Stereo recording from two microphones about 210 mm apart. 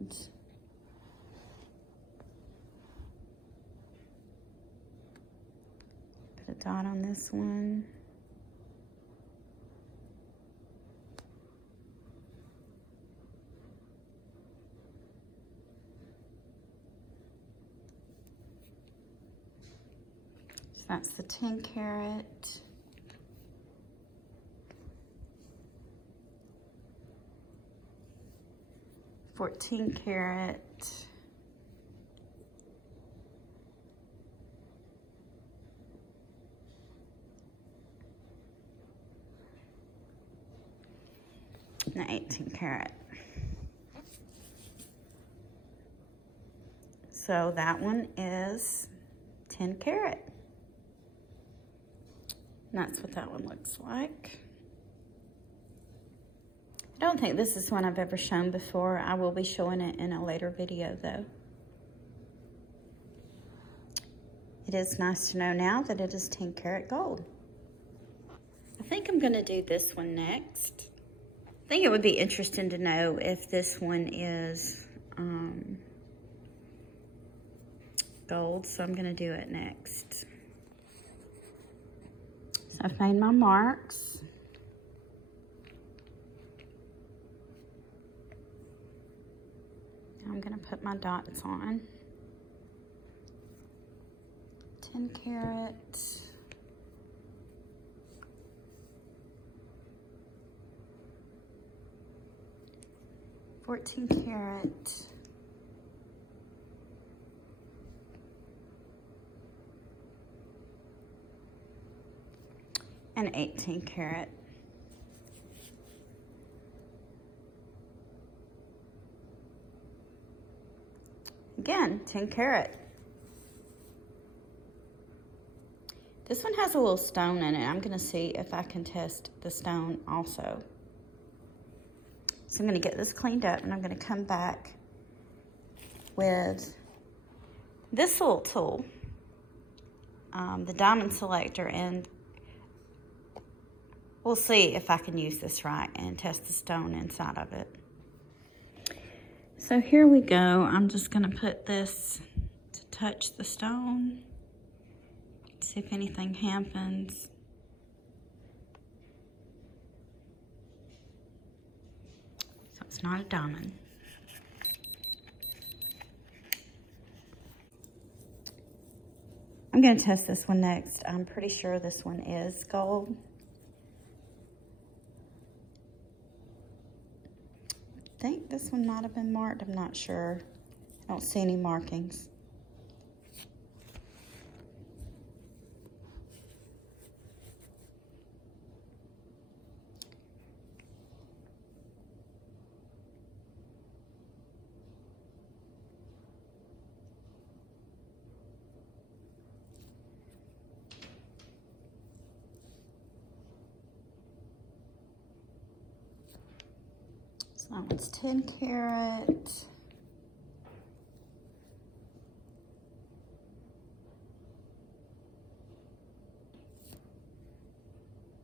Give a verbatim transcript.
Put a dot on this one. So that's the ten carat. fourteen carat. And eighteen carat. So that one is ten carat. And that's what that one looks like. I don't think this is one I've ever shown before. I will be showing it in a later video though. It is nice to know now that it is ten karat gold. I think I'm gonna do this one next. I think it would be interesting to know if this one is um, gold, so I'm gonna do it next. So I've made my marks. I'm gonna put my dots on. ten carat. fourteen carat. And eighteen carat. Again, ten carat. This one has a little stone in it. I'm gonna see if I can test the stone also. So I'm gonna get this cleaned up and I'm gonna come back with this little tool, um, the diamond selector, and we'll see if I can use this right and test the stone inside of it. So here we go. I'm just gonna put this to touch the stone, see if anything happens. So it's not a diamond. I'm gonna test this one next. I'm pretty sure this one is gold. I think this one might have been marked. I'm not sure. I don't see any markings. That one's ten carat.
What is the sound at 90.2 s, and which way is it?
Speech, 10° left (ahead or behind).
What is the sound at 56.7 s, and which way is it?
A woman's voice, 10° left (ahead or behind).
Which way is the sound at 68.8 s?
5° left (ahead or behind).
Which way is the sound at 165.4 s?
40° right (ahead or behind).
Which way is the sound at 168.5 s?
10° left (ahead or behind).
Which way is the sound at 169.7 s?
10° left (ahead or behind).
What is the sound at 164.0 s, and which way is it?
Vehicle, 40° right (ahead or behind).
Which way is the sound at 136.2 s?
15° left (ahead or behind).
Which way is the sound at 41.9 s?
10° left (ahead or behind).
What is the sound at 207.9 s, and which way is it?
Speech, 15° left (ahead or behind).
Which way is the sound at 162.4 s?
5° left (ahead or behind).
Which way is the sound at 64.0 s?
10° left (ahead or behind).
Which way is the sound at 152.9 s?
10° left (ahead or behind).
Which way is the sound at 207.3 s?
20° left (ahead or behind).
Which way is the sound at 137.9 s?
10° left (ahead or behind).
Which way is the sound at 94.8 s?
15° left (ahead or behind).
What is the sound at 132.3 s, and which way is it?
A woman's voice, 10° left (ahead or behind).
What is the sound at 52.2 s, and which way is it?
Speech, 10° left (ahead or behind).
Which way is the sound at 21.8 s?
20° left (ahead or behind).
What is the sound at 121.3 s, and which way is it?
Speech, 10° left (ahead or behind).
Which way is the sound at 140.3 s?
10° left (ahead or behind).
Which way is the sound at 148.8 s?
5° left (ahead or behind).